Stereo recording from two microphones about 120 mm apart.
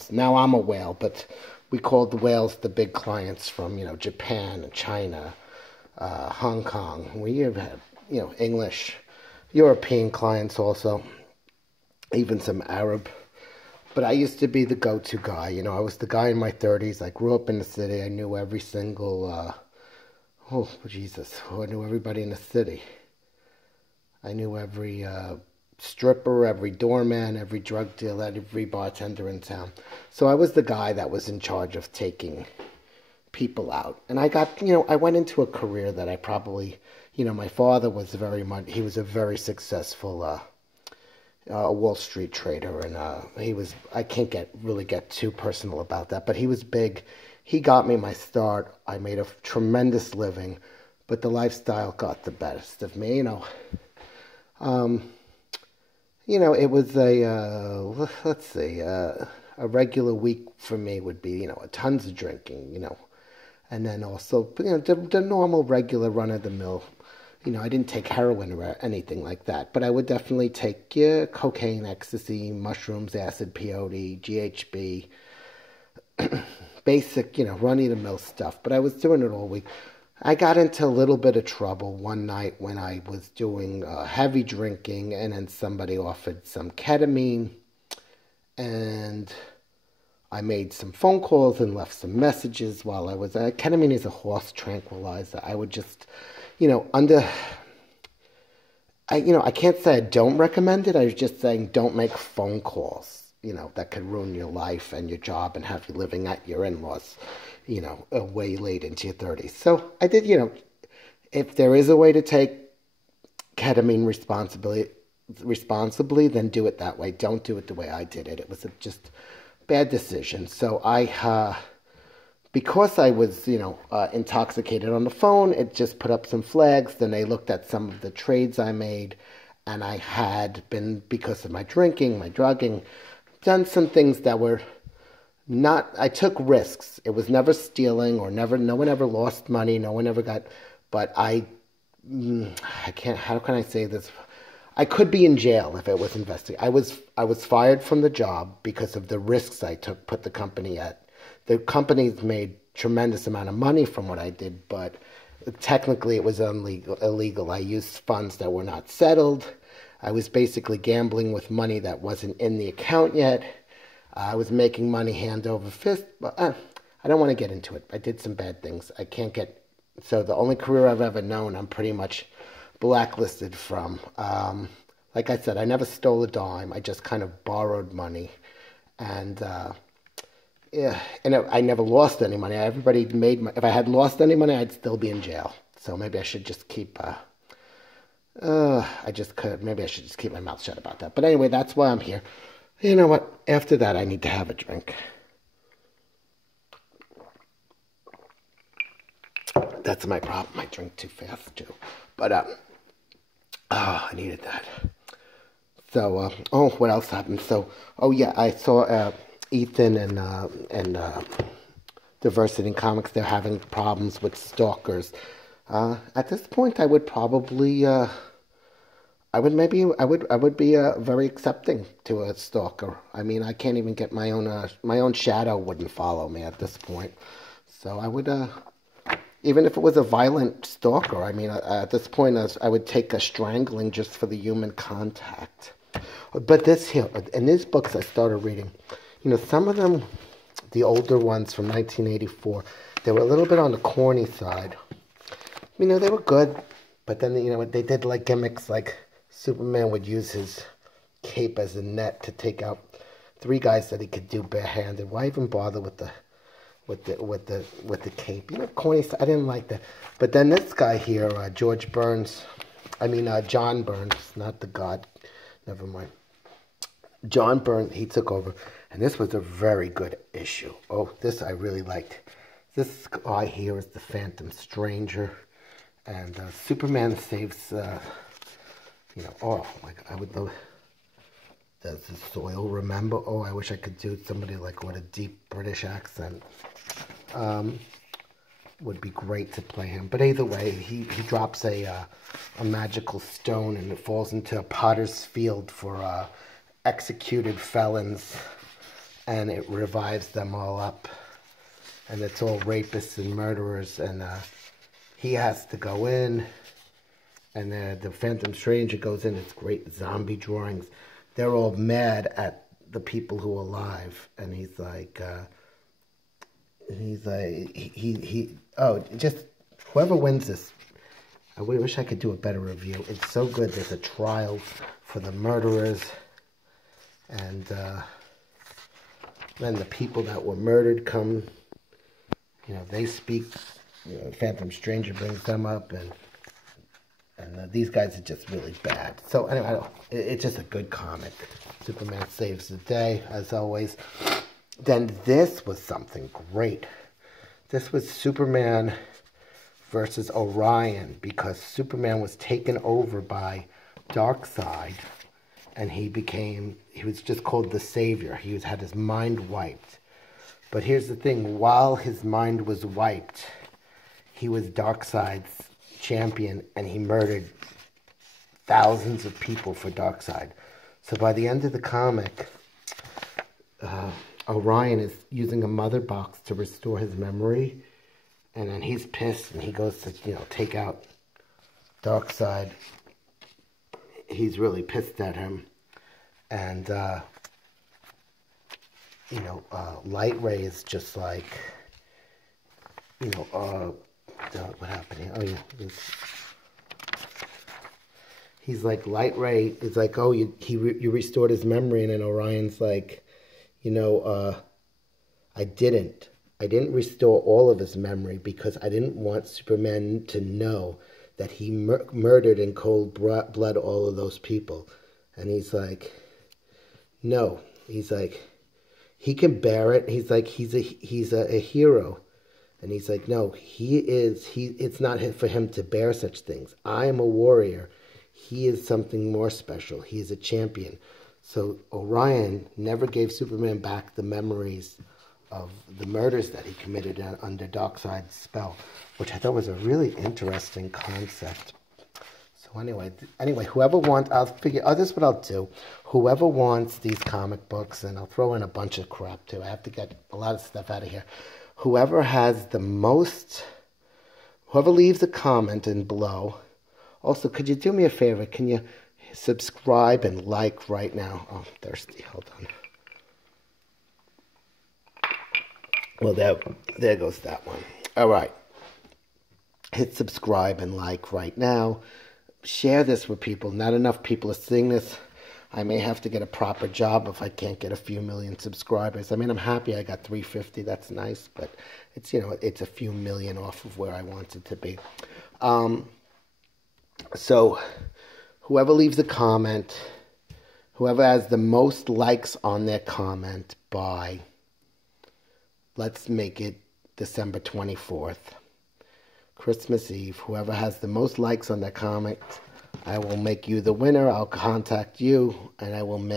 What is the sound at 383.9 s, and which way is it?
Speech, 5° left (ahead or behind).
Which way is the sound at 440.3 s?
Centre (ahead or behind).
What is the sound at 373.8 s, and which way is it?
Speech, 10° right (ahead or behind).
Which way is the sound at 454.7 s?
Centre (ahead or behind).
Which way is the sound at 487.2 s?
Centre (ahead or behind).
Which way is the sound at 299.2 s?
Centre (ahead or behind).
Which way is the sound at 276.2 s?
10° left (ahead or behind).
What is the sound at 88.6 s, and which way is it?
Speech, centre (ahead or behind).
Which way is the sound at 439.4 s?
15° left (ahead or behind).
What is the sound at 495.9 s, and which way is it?
Speech, centre (ahead or behind).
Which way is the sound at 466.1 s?
5° right (ahead or behind).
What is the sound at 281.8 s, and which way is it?
Speech, 5° right (ahead or behind).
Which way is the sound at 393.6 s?
10° left (ahead or behind).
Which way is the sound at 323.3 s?
5° right (ahead or behind).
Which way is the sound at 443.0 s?
Centre (ahead or behind).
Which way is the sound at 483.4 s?
Centre (ahead or behind).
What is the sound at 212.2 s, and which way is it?
Speech, 5° left (ahead or behind).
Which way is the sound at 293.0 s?
Centre (ahead or behind).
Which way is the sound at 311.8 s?
5° right (ahead or behind).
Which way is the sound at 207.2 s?
Centre (ahead or behind).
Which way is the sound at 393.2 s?
10° left (ahead or behind).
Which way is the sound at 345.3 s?
5° right (ahead or behind).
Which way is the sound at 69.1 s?
5° left (ahead or behind).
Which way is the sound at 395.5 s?
15° right (ahead or behind).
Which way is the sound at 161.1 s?
Centre (ahead or behind).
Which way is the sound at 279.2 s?
15° left (ahead or behind).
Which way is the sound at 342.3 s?
Centre (ahead or behind).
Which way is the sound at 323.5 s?
20° left (ahead or behind).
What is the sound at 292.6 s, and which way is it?
Speech, 15° left (ahead or behind).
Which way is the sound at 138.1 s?
5° left (ahead or behind).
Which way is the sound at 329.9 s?
10° right (ahead or behind).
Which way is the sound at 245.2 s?
Centre (ahead or behind).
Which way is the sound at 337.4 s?
10° right (ahead or behind).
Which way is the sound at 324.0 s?
10° right (ahead or behind).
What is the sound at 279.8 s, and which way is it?
Speech, 5° right (ahead or behind).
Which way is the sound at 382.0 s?
Centre (ahead or behind).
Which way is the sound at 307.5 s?
Centre (ahead or behind).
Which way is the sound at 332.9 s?
Centre (ahead or behind).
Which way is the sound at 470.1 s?
Centre (ahead or behind).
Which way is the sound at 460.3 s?
Centre (ahead or behind).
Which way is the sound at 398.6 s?
5° right (ahead or behind).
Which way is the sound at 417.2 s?
5° right (ahead or behind).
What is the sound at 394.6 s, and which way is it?
Speech, centre (ahead or behind).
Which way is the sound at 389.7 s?
5° left (ahead or behind).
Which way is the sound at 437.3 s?
5° right (ahead or behind).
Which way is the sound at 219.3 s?
Centre (ahead or behind).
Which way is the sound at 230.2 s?
5° right (ahead or behind).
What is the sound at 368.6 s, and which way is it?
Speech, centre (ahead or behind).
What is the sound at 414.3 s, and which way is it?
Speech, centre (ahead or behind).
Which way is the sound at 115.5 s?
Centre (ahead or behind).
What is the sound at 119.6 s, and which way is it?
Speech, centre (ahead or behind).